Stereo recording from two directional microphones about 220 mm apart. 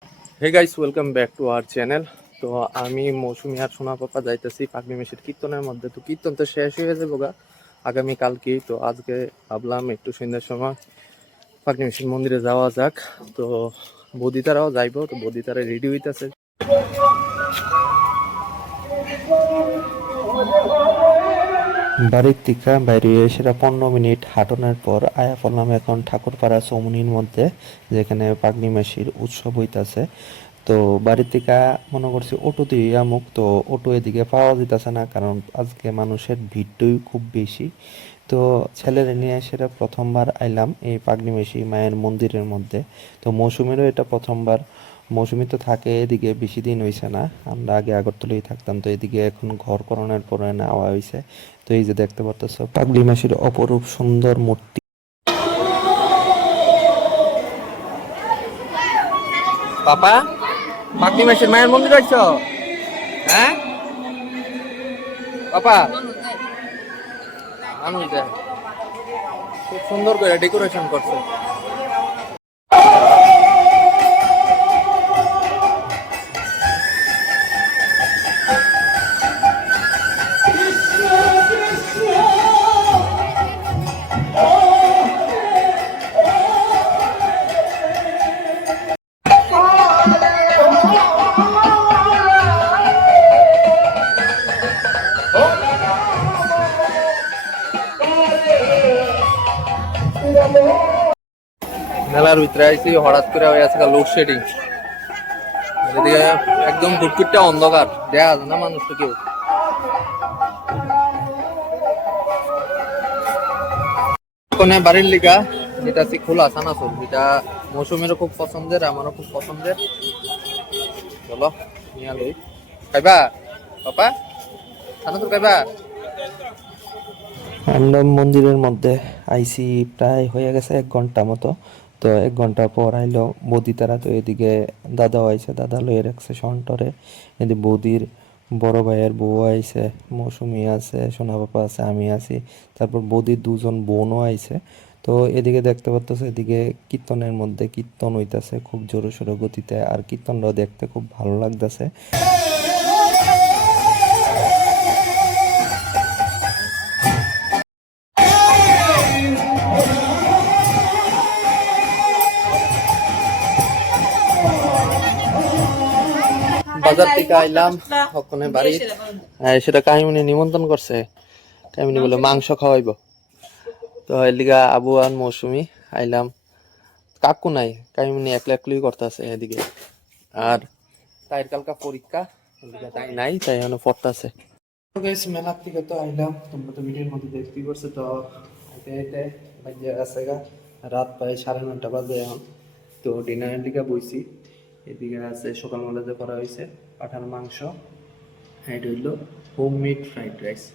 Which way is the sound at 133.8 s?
40° right (ahead or behind).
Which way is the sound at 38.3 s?
45° right (ahead or behind).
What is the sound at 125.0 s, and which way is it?
Speech, 15° left (ahead or behind).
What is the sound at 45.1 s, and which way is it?
Speech, 45° right (ahead or behind).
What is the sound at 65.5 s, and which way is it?
A man's voice, 15° left (ahead or behind).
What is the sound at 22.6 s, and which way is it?
Speech, 45° right (ahead or behind).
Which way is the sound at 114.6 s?
15° left (ahead or behind).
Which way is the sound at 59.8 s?
20° left (ahead or behind).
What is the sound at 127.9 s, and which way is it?
Speech, 45° right (ahead or behind).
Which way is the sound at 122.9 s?
15° left (ahead or behind).